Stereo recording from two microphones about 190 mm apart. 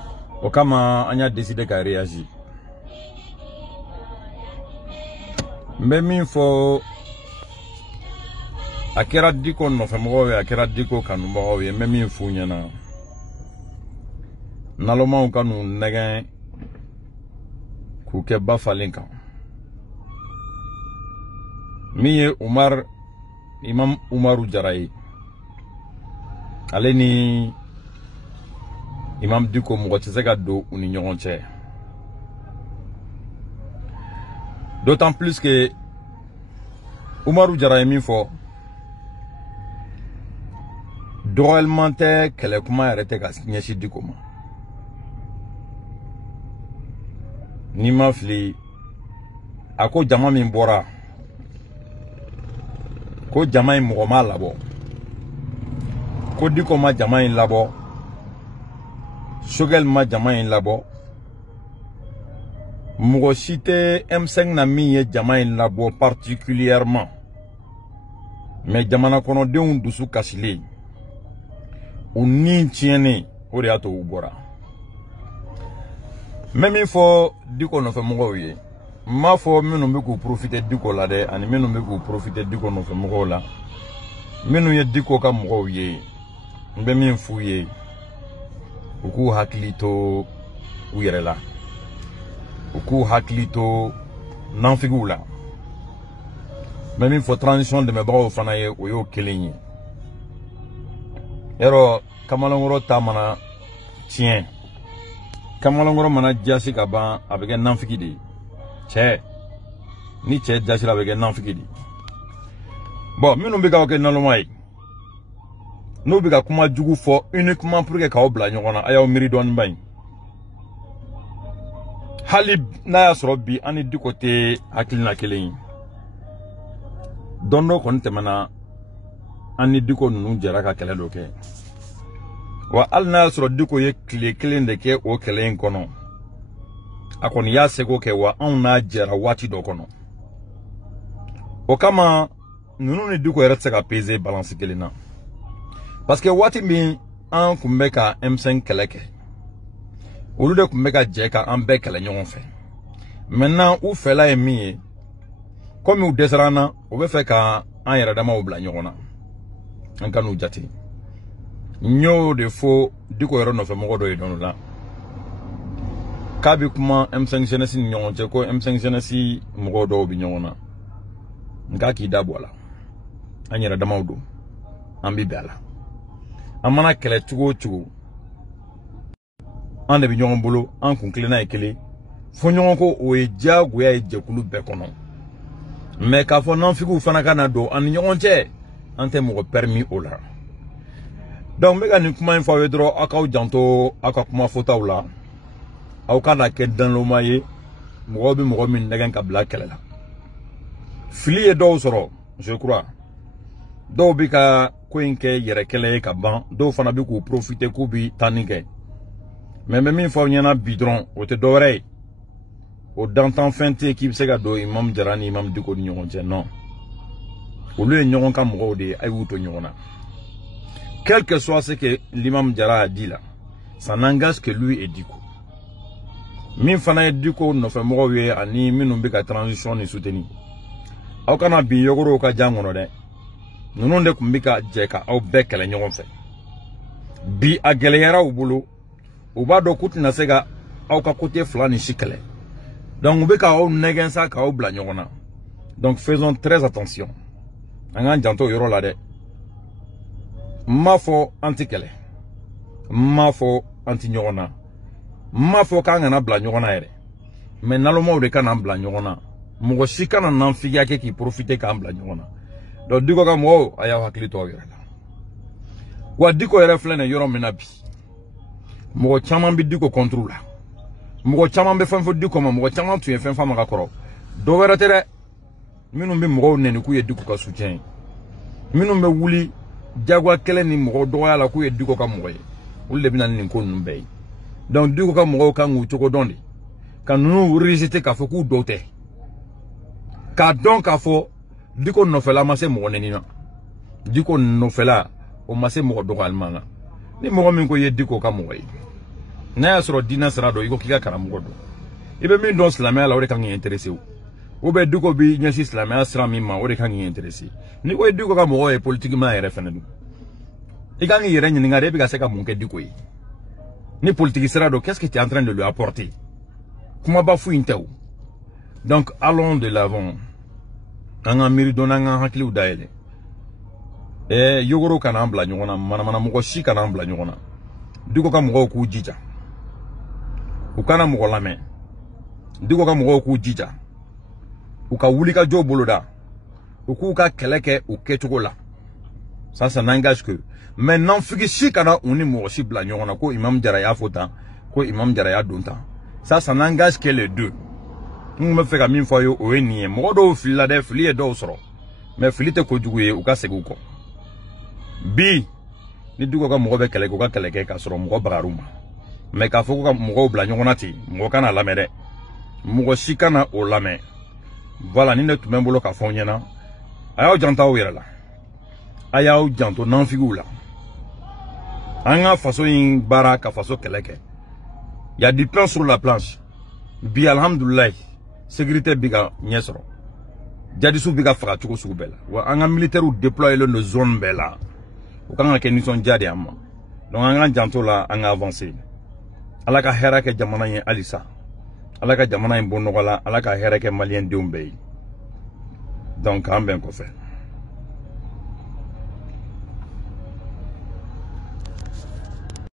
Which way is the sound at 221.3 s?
20° left (ahead or behind).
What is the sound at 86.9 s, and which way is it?
Speech, 15° left (ahead or behind).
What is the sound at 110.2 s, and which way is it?
A man's voice, 10° left (ahead or behind).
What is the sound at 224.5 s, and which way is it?
Speech, 15° left (ahead or behind).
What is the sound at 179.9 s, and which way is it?
Speech, 15° left (ahead or behind).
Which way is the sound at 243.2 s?
15° left (ahead or behind).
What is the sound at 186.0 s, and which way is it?
Speech, 20° left (ahead or behind).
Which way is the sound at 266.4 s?
15° left (ahead or behind).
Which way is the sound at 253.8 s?
20° left (ahead or behind).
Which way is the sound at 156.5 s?
20° left (ahead or behind).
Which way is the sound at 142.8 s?
15° left (ahead or behind).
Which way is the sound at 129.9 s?
5° left (ahead or behind).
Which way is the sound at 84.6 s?
20° left (ahead or behind).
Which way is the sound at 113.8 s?
15° left (ahead or behind).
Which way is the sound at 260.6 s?
15° left (ahead or behind).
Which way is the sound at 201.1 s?
20° left (ahead or behind).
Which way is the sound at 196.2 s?
20° left (ahead or behind).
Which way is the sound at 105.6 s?
10° left (ahead or behind).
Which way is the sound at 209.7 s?
20° left (ahead or behind).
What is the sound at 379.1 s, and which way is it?
Speech, 20° left (ahead or behind).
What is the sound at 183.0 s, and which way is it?
Speech, 20° left (ahead or behind).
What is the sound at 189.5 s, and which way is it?
A man's voice, 20° left (ahead or behind).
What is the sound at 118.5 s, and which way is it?
A man's voice, 15° left (ahead or behind).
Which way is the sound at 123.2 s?
10° left (ahead or behind).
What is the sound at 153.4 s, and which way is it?
A man's voice, 20° left (ahead or behind).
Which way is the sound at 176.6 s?
20° left (ahead or behind).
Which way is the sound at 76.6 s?
20° left (ahead or behind).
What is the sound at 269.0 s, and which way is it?
A man's voice, 15° left (ahead or behind).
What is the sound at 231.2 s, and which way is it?
Speech, 15° left (ahead or behind).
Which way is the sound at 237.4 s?
15° left (ahead or behind).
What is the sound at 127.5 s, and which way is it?
A man's voice, 10° left (ahead or behind).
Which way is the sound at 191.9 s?
15° left (ahead or behind).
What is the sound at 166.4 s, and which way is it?
Speech, 20° left (ahead or behind).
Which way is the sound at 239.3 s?
15° left (ahead or behind).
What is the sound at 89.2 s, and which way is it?
Speech, 20° left (ahead or behind).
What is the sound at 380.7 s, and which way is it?
A man's voice, 15° left (ahead or behind).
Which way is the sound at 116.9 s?
10° left (ahead or behind).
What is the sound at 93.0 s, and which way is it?
Speech, 20° left (ahead or behind).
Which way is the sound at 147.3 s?
20° left (ahead or behind).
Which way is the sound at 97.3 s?
20° left (ahead or behind).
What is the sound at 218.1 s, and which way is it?
Speech, 15° left (ahead or behind).